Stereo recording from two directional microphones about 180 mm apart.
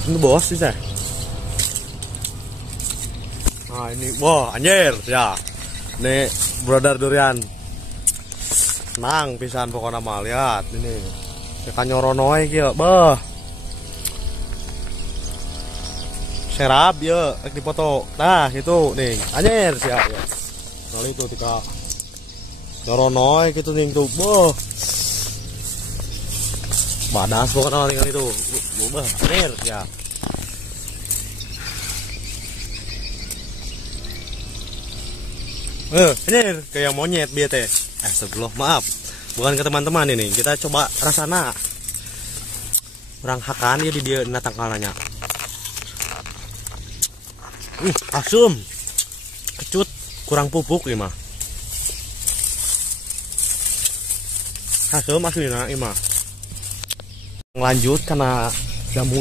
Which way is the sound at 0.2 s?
10° right (ahead or behind).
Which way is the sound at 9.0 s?
Centre (ahead or behind).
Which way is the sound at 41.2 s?
5° left (ahead or behind).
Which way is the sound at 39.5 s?
Centre (ahead or behind).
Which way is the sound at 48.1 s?
5° left (ahead or behind).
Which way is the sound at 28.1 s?
Centre (ahead or behind).